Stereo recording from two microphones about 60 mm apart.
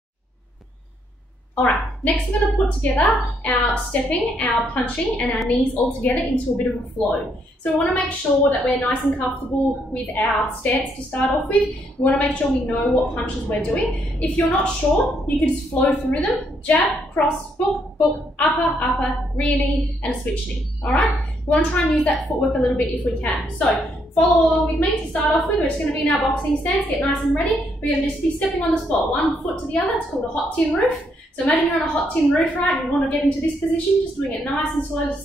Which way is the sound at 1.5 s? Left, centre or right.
Left.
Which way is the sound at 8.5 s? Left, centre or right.
Left.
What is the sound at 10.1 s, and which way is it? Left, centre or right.
A woman's voice, left.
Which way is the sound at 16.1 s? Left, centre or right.
Left.